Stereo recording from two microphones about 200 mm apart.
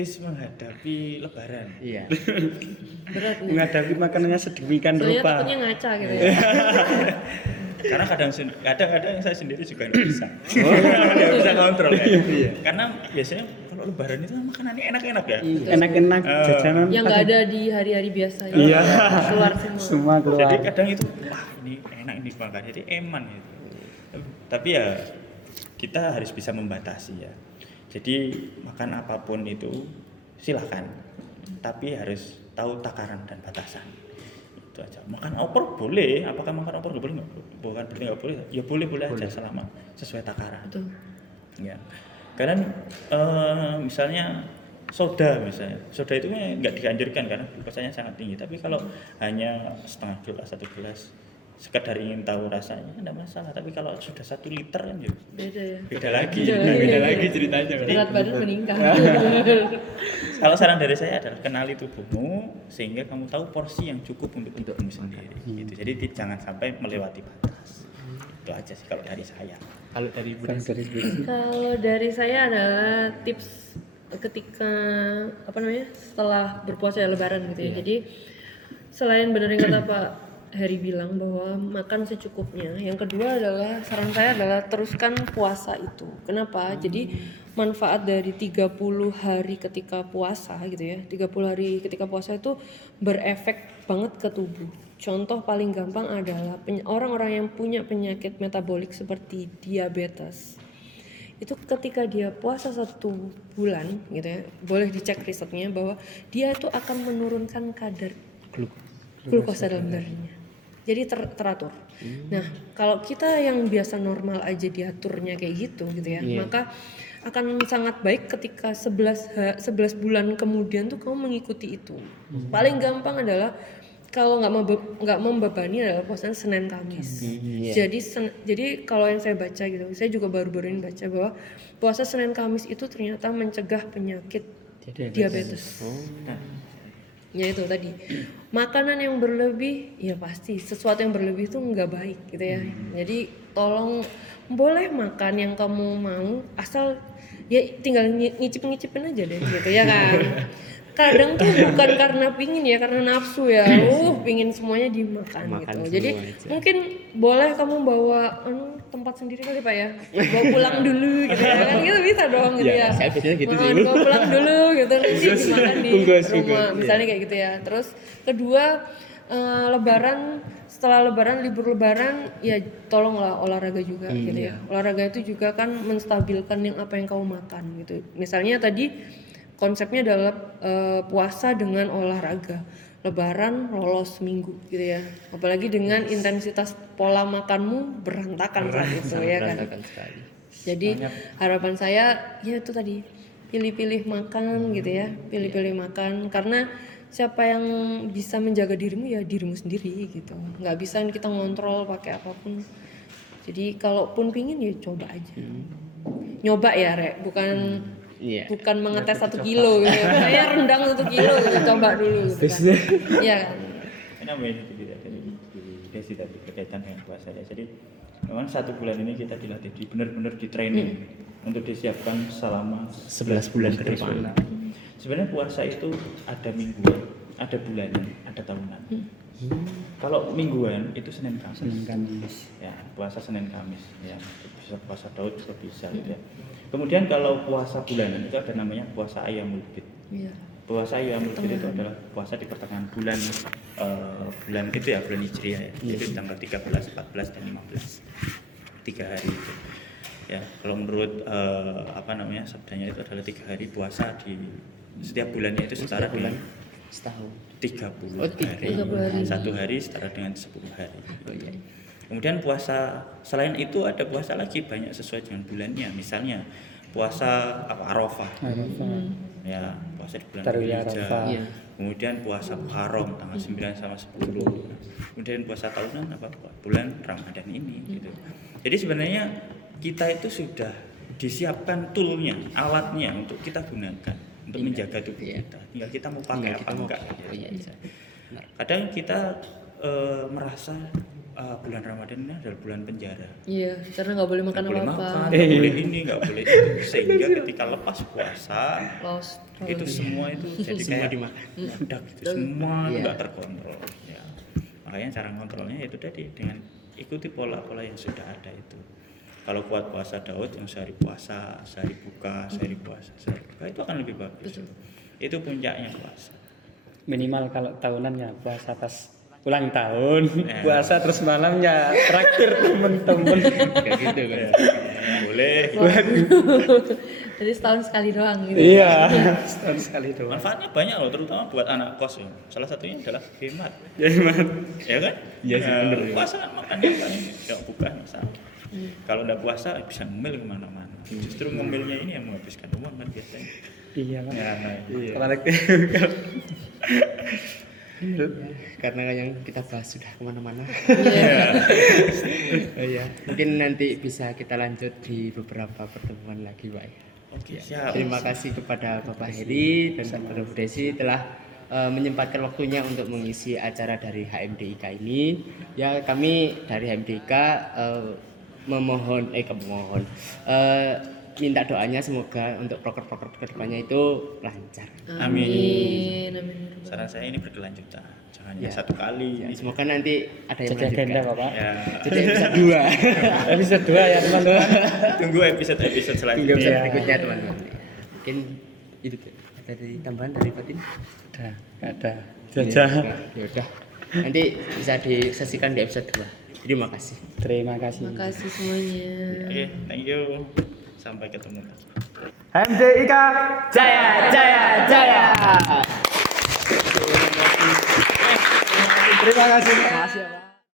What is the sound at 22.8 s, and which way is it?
A man's voice, 45° left (ahead or behind).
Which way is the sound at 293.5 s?
25° left (ahead or behind).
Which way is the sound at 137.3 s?
50° left (ahead or behind).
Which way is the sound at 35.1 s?
45° left (ahead or behind).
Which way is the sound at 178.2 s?
45° left (ahead or behind).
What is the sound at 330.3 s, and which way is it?
A man's voice, 60° left (ahead or behind).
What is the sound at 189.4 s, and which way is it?
Speech, 45° right (ahead or behind).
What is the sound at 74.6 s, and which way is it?
A woman's voice, 35° left (ahead or behind).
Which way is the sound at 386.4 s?
45° right (ahead or behind).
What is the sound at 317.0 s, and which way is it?
A man's voice, 40° right (ahead or behind).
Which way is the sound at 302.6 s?
60° left (ahead or behind).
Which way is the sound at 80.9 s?
40° left (ahead or behind).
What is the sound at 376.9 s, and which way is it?
Speech, 60° left (ahead or behind).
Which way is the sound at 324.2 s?
40° right (ahead or behind).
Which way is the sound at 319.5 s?
40° right (ahead or behind).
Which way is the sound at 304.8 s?
60° left (ahead or behind).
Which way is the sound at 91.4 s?
35° left (ahead or behind).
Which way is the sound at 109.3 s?
45° left (ahead or behind).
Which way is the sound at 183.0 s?
45° left (ahead or behind).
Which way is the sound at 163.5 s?
45° left (ahead or behind).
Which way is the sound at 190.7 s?
45° left (ahead or behind).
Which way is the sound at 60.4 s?
45° left (ahead or behind).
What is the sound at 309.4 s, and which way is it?
A man's voice, 60° left (ahead or behind).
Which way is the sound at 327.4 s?
20° left (ahead or behind).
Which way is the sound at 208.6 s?
40° left (ahead or behind).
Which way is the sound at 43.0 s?
40° left (ahead or behind).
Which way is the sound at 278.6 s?
55° left (ahead or behind).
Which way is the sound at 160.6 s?
40° left (ahead or behind).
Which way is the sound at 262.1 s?
55° left (ahead or behind).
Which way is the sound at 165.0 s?
40° right (ahead or behind).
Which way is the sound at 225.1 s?
25° left (ahead or behind).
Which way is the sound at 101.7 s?
35° left (ahead or behind).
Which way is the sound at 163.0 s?
40° right (ahead or behind).